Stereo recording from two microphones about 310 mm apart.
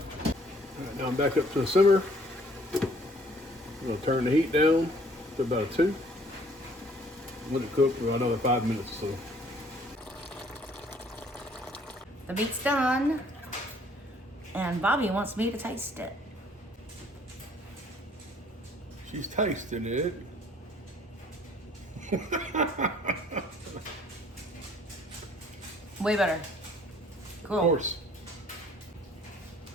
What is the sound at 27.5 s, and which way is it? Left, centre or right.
Speech, centre.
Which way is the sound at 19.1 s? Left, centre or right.
Right.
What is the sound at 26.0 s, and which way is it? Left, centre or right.
Speech, centre.